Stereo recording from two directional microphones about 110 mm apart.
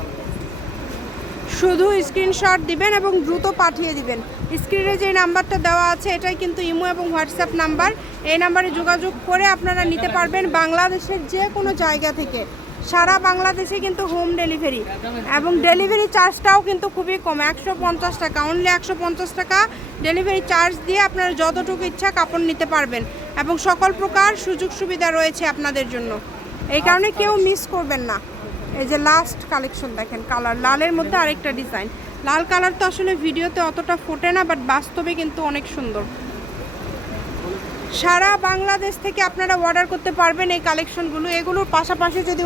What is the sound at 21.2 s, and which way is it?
Speech, centre (ahead or behind).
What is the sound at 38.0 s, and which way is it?
Speech, centre (ahead or behind).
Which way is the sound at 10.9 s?
30° left (ahead or behind).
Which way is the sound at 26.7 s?
15° left (ahead or behind).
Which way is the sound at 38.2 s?
15° left (ahead or behind).